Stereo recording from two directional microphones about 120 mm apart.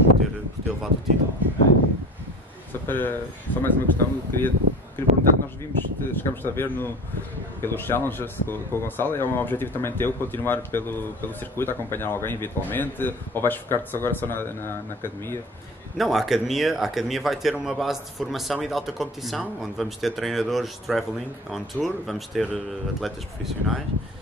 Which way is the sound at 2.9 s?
15° left (ahead or behind).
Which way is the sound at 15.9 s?
Centre (ahead or behind).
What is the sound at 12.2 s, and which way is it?
A man's voice, 20° left (ahead or behind).